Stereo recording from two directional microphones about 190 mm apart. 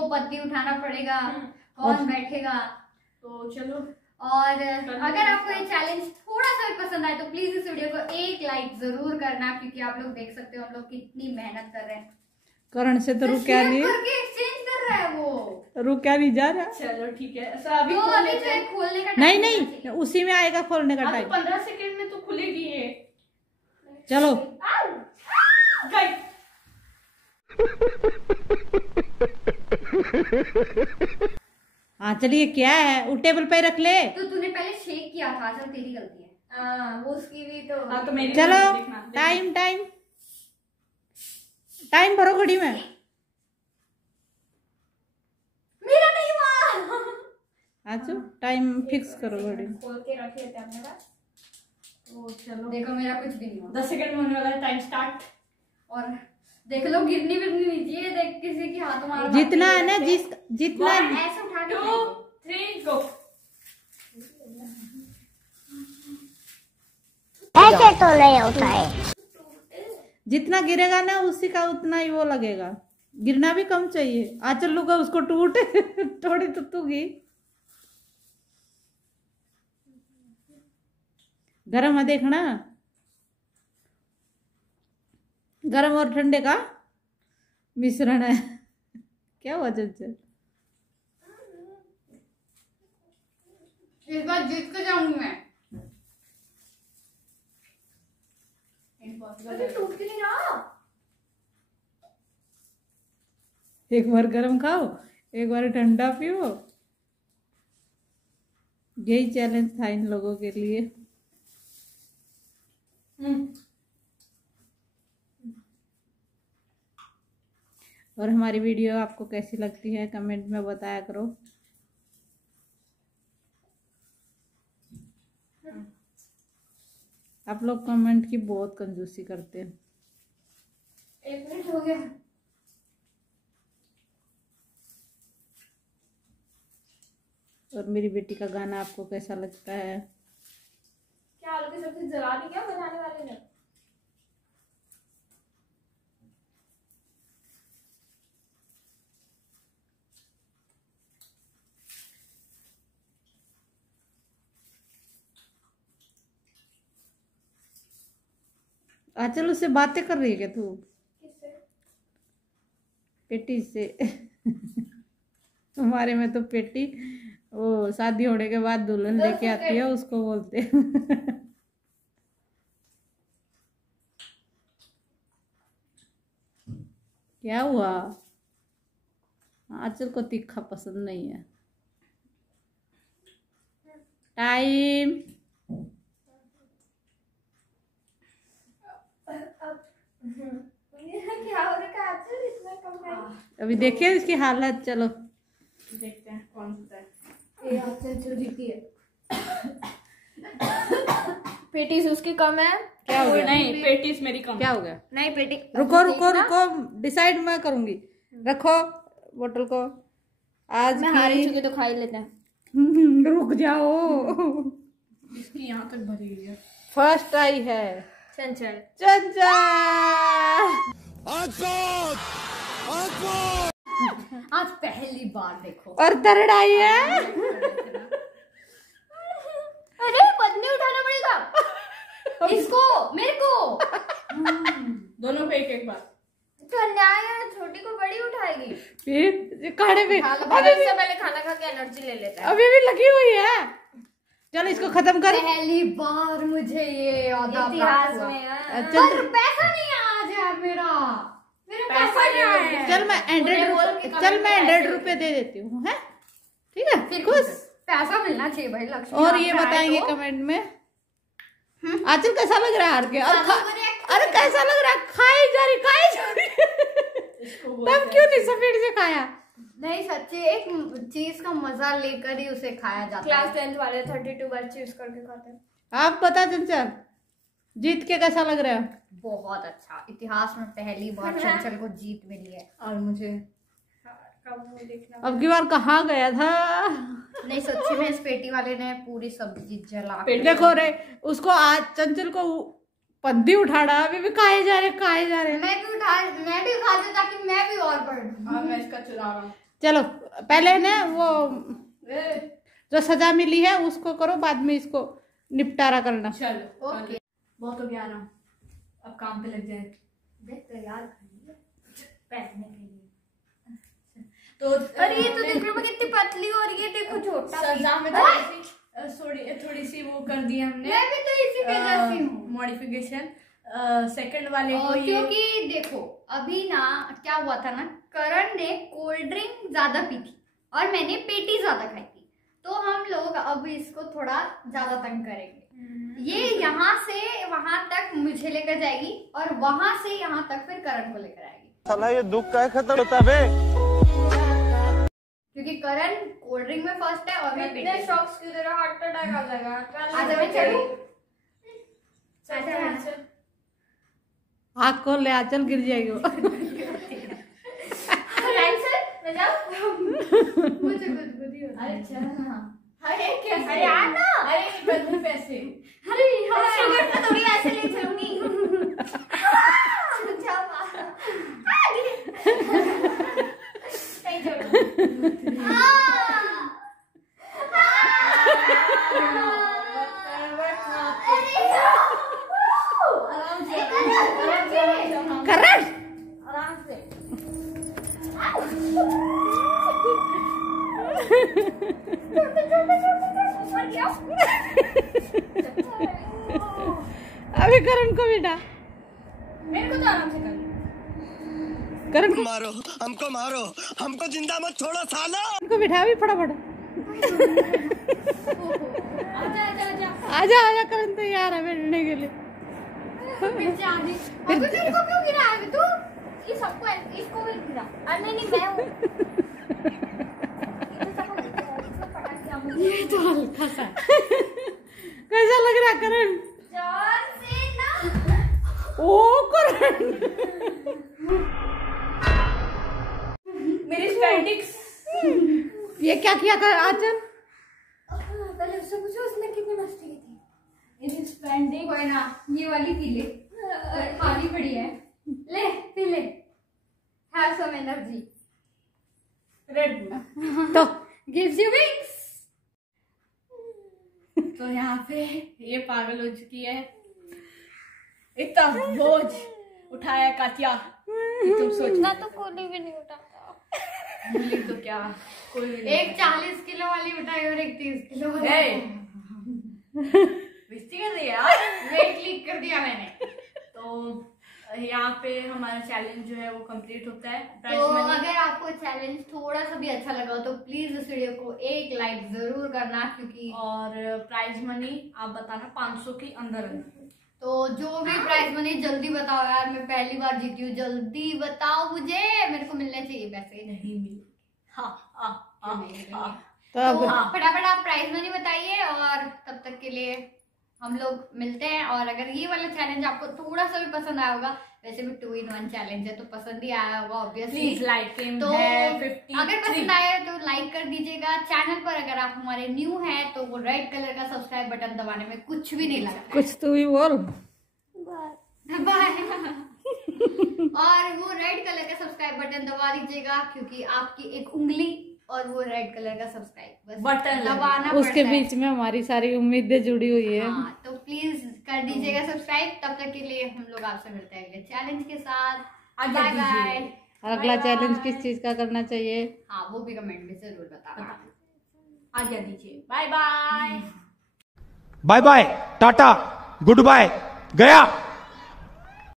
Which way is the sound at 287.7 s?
5° right (ahead or behind).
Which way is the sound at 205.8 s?
10° left (ahead or behind).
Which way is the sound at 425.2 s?
Centre (ahead or behind).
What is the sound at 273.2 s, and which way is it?
A woman's voice, 25° right (ahead or behind).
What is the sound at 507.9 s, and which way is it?
Speech, 15° left (ahead or behind).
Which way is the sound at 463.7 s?
5° right (ahead or behind).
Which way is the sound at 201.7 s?
35° right (ahead or behind).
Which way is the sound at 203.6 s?
30° left (ahead or behind).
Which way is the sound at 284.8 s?
Centre (ahead or behind).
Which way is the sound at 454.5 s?
25° right (ahead or behind).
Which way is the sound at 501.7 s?
5° right (ahead or behind).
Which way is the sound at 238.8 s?
5° left (ahead or behind).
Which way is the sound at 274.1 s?
Centre (ahead or behind).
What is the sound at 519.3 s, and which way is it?
A woman's voice, 30° right (ahead or behind).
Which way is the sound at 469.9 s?
Centre (ahead or behind).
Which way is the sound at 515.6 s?
35° right (ahead or behind).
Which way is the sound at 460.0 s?
50° right (ahead or behind).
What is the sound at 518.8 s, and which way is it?
A woman's voice, 55° right (ahead or behind).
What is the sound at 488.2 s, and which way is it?
A woman's voice, 5° right (ahead or behind).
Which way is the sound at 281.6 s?
5° right (ahead or behind).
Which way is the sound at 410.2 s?
Centre (ahead or behind).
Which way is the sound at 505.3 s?
5° right (ahead or behind).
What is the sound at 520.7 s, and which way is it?
A woman's voice, 50° right (ahead or behind).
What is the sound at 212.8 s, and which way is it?
Speech, 10° right (ahead or behind).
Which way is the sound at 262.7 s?
Centre (ahead or behind).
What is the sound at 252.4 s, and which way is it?
A woman's voice, 10° right (ahead or behind).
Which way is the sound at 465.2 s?
Centre (ahead or behind).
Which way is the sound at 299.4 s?
Centre (ahead or behind).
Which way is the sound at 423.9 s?
5° left (ahead or behind).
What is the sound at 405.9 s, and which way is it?
A woman's voice, 5° left (ahead or behind).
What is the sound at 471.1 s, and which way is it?
A woman's voice, 10° left (ahead or behind).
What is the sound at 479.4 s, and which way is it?
A woman's voice, 10° right (ahead or behind).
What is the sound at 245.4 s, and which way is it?
Child singing, 25° left (ahead or behind).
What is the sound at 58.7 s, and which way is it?
A woman's voice, centre (ahead or behind).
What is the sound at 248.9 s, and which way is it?
A woman's voice, centre (ahead or behind).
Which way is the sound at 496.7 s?
Centre (ahead or behind).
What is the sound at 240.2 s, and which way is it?
A woman's voice, 25° left (ahead or behind).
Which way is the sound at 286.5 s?
5° left (ahead or behind).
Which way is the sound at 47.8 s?
Centre (ahead or behind).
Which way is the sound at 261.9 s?
Centre (ahead or behind).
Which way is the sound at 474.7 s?
10° left (ahead or behind).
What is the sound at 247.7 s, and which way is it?
A woman's voice, 15° right (ahead or behind).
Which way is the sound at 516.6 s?
Centre (ahead or behind).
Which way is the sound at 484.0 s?
10° left (ahead or behind).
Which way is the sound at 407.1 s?
10° left (ahead or behind).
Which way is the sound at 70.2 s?
Centre (ahead or behind).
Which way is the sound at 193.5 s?
Centre (ahead or behind).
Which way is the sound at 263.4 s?
Centre (ahead or behind).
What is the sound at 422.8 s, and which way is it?
Speech, 40° left (ahead or behind).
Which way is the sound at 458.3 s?
45° right (ahead or behind).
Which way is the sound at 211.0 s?
40° right (ahead or behind).